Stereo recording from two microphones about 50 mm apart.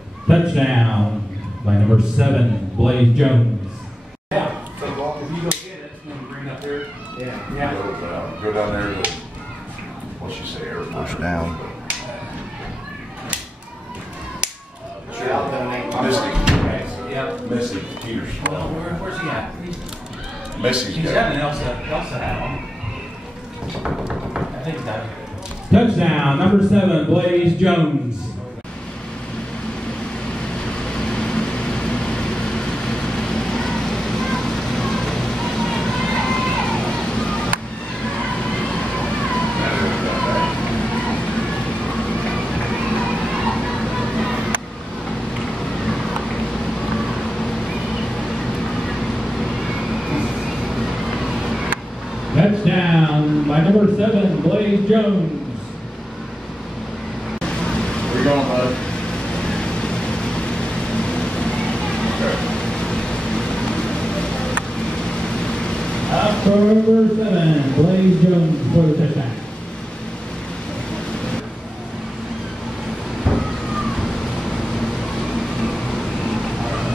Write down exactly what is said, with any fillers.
Touchdown by number seven, Blaze Jones. Yeah. So if you go get it, you want to bring it up here? Yeah. Yeah. Go, uh, go down there to, what's she say, Air Force down. Uh, sure, I'll donate. Missy. Yep. Missy Peters. Well, where, where's he at? Missy's He's got an Elsa, Elsa hat on. I think that. Touchdown, number seven, Blaze Jones. Touchdown by number seven, Blaze Jones. Where you going, bud? Up for number seven, Blaze Jones for the touchdown.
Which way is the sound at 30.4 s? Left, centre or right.
Centre.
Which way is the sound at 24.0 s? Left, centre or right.
Centre.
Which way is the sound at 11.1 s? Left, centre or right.
Centre.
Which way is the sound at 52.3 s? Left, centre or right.
Centre.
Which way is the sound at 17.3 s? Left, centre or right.
Right.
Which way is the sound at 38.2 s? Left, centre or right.
Left.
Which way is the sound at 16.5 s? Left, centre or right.
Centre.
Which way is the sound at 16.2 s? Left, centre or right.
Centre.